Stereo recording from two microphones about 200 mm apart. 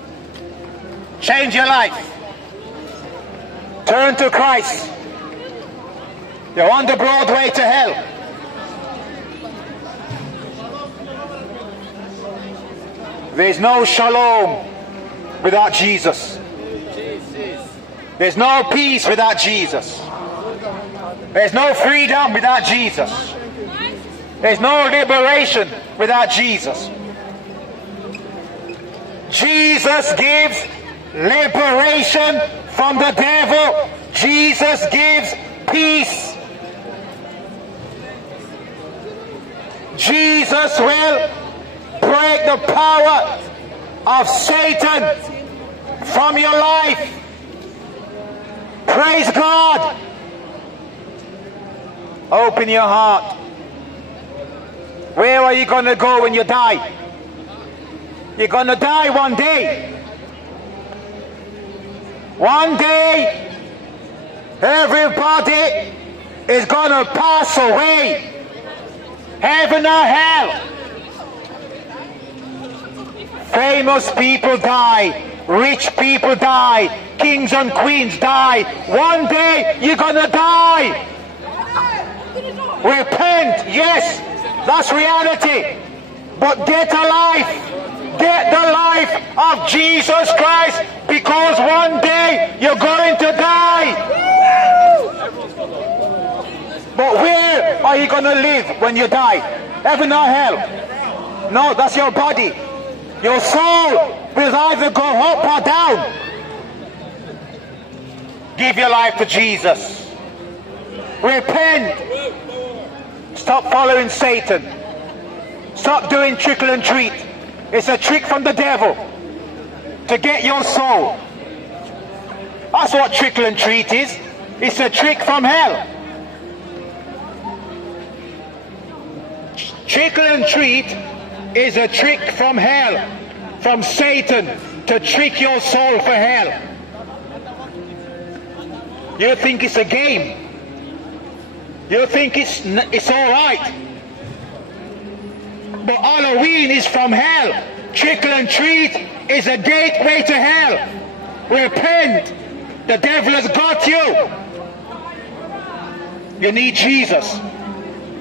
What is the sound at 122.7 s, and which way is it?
A man's voice, 5° left (ahead or behind).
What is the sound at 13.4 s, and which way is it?
A man's voice, 15° right (ahead or behind).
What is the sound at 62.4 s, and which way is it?
A man's voice, 15° right (ahead or behind).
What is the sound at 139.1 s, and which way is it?
A man's voice, 45° left (ahead or behind).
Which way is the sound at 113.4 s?
10° right (ahead or behind).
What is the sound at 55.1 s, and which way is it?
A man's voice, 15° right (ahead or behind).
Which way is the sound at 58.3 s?
15° right (ahead or behind).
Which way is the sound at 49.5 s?
30° right (ahead or behind).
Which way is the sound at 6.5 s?
15° right (ahead or behind).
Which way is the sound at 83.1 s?
25° right (ahead or behind).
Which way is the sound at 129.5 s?
45° left (ahead or behind).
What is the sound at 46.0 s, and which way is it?
A man's voice, 15° right (ahead or behind).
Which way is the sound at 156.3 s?
40° left (ahead or behind).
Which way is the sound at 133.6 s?
40° left (ahead or behind).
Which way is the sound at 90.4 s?
5° right (ahead or behind).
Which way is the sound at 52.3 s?
15° right (ahead or behind).